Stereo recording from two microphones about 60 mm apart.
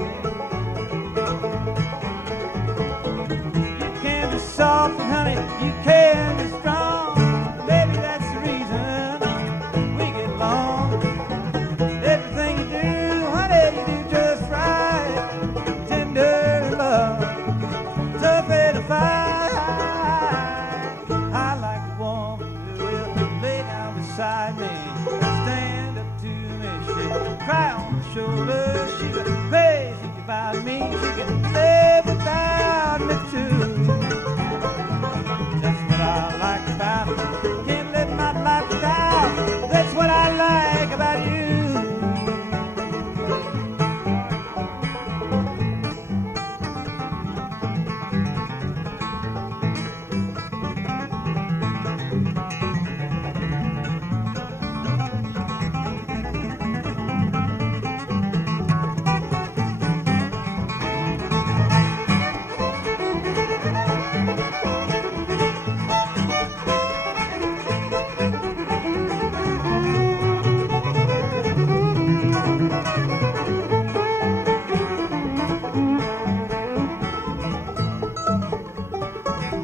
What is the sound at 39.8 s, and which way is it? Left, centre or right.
Music, right.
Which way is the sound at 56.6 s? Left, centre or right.
Right.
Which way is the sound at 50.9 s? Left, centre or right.
Right.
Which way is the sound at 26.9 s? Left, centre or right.
Right.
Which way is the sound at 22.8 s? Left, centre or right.
Right.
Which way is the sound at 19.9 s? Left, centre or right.
Right.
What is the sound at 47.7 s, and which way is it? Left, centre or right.
Music, right.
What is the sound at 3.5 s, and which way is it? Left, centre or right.
Music, right.